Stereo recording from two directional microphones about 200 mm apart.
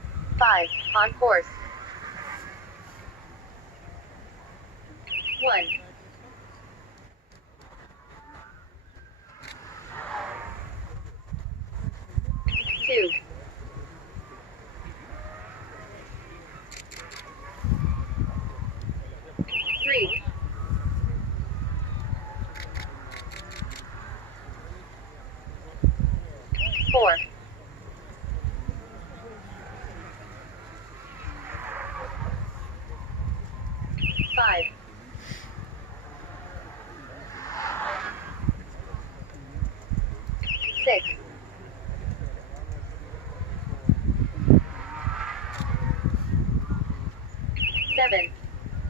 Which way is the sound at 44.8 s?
5° right (ahead or behind).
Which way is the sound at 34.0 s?
50° right (ahead or behind).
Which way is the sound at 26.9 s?
20° left (ahead or behind).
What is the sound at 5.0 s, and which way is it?
Alarm, 55° right (ahead or behind).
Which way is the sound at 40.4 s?
15° left (ahead or behind).